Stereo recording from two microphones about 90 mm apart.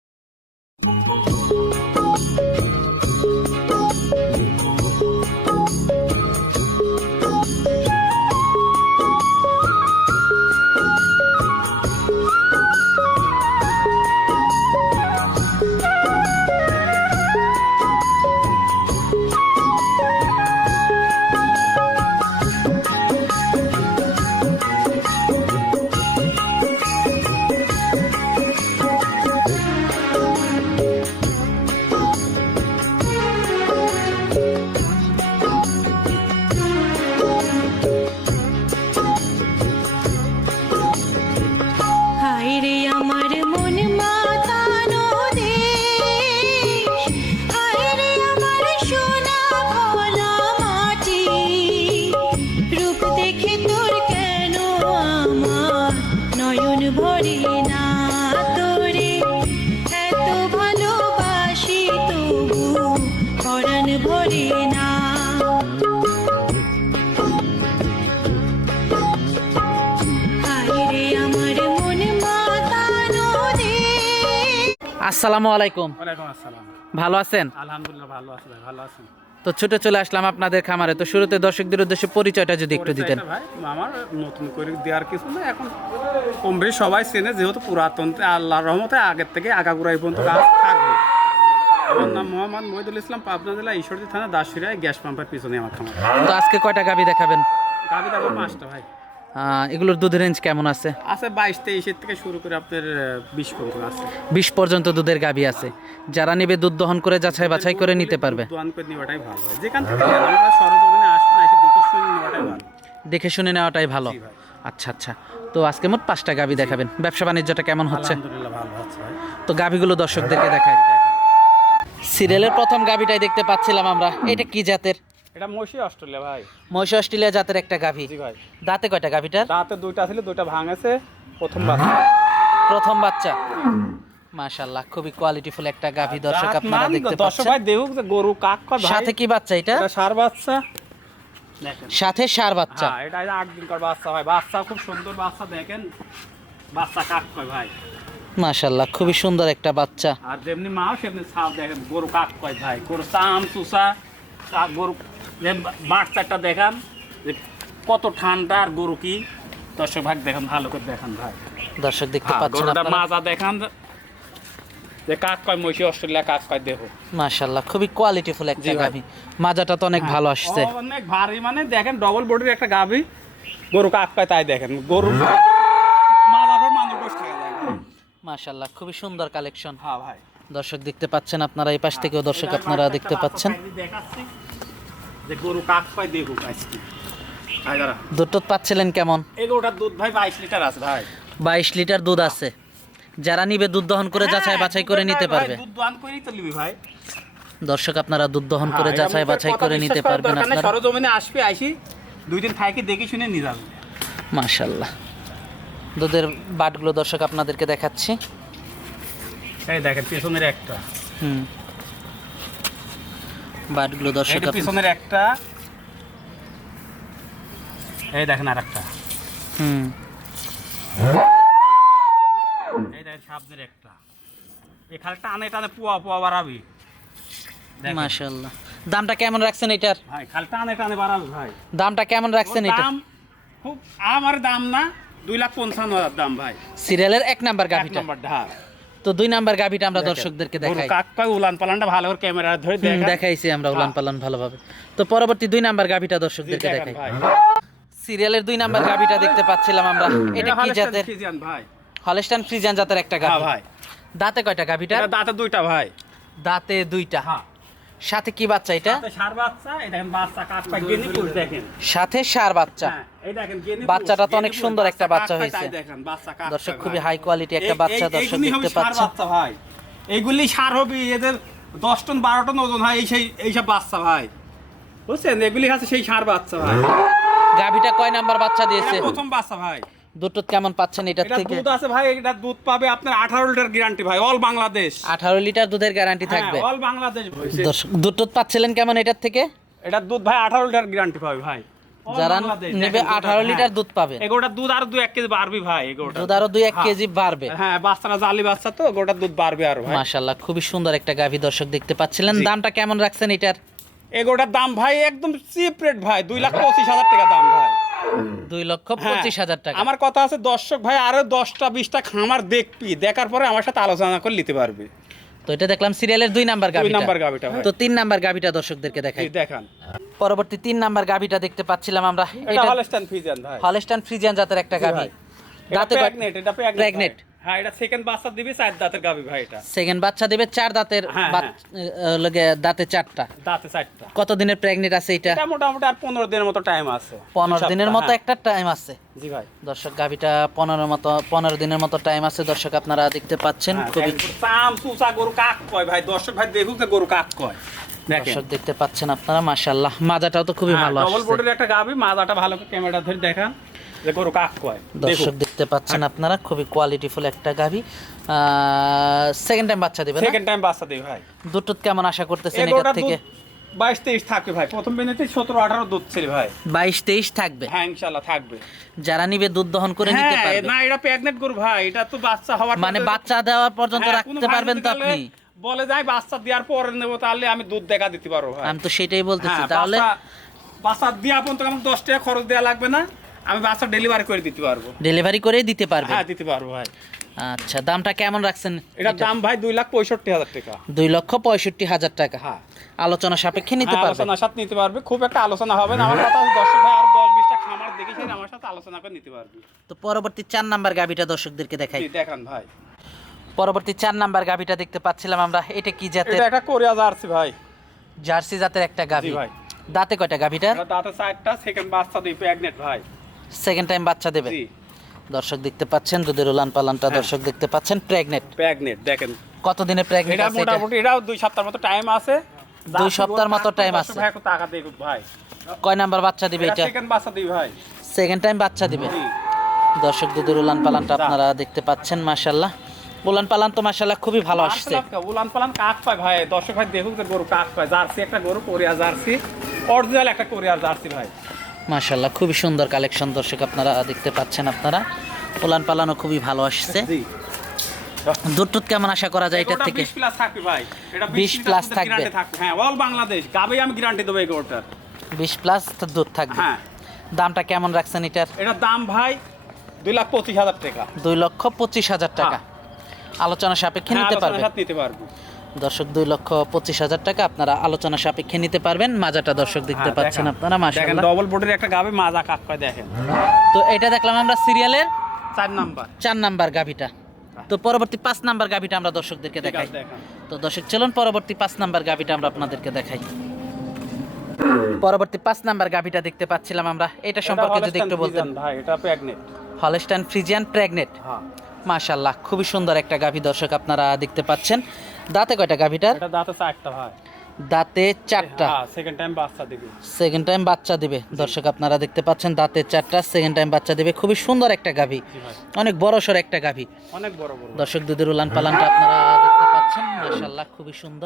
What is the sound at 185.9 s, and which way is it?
Speech, 15° right (ahead or behind).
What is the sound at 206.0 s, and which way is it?
Speech, 10° right (ahead or behind).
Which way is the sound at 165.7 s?
10° left (ahead or behind).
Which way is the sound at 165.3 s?
Centre (ahead or behind).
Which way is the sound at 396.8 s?
5° left (ahead or behind).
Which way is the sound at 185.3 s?
15° right (ahead or behind).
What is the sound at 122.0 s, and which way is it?
Speech, 5° right (ahead or behind).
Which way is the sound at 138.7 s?
5° right (ahead or behind).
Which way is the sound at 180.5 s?
Centre (ahead or behind).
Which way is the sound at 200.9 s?
15° right (ahead or behind).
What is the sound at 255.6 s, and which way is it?
Speech, 10° left (ahead or behind).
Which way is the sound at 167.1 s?
5° right (ahead or behind).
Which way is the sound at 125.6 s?
15° right (ahead or behind).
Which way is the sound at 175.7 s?
20° right (ahead or behind).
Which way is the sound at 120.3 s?
10° right (ahead or behind).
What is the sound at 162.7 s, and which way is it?
Speech, 5° right (ahead or behind).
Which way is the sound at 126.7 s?
5° right (ahead or behind).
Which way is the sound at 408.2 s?
5° right (ahead or behind).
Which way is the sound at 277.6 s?
5° right (ahead or behind).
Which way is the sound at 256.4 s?
5° right (ahead or behind).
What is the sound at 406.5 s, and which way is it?
Speech, 10° left (ahead or behind).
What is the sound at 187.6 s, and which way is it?
Speech, 10° right (ahead or behind).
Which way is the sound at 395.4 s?
10° left (ahead or behind).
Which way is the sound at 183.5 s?
15° right (ahead or behind).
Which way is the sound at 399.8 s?
5° right (ahead or behind).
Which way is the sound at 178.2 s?
5° right (ahead or behind).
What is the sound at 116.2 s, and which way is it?
Speech, 5° right (ahead or behind).